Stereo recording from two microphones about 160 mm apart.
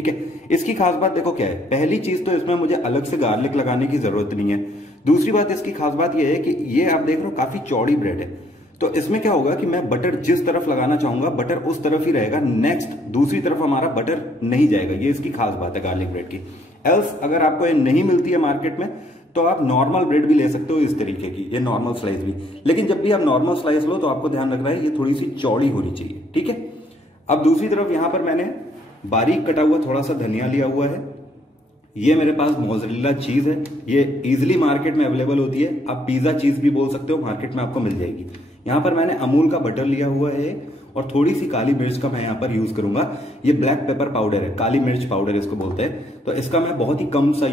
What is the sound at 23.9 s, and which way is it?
A man's voice, 30° left (ahead or behind).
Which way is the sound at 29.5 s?
45° left (ahead or behind).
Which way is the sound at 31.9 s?
45° left (ahead or behind).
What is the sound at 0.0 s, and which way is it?
A man's voice, 45° left (ahead or behind).